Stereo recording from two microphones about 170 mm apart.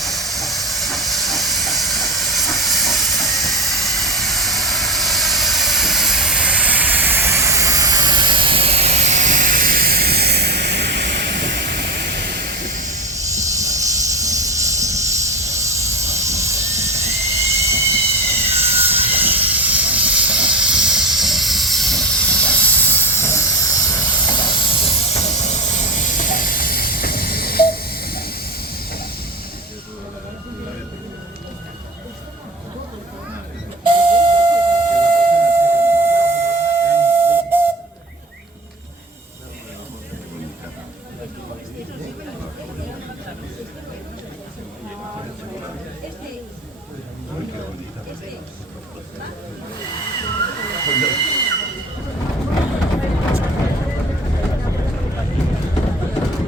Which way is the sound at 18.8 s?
10° right (ahead or behind).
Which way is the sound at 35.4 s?
15° right (ahead or behind).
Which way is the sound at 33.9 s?
30° right (ahead or behind).